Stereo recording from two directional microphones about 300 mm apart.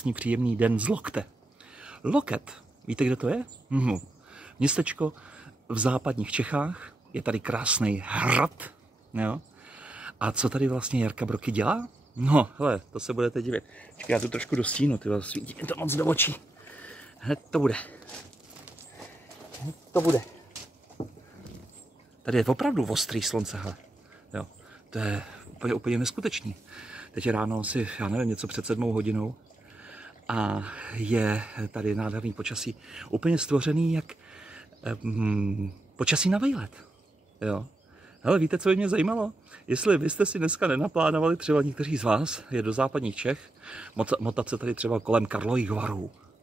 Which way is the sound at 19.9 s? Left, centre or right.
Centre.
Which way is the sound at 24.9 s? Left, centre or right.
Centre.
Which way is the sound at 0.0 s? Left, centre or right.
Centre.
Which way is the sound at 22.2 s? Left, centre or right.
Centre.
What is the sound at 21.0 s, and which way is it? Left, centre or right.
Livestock, centre.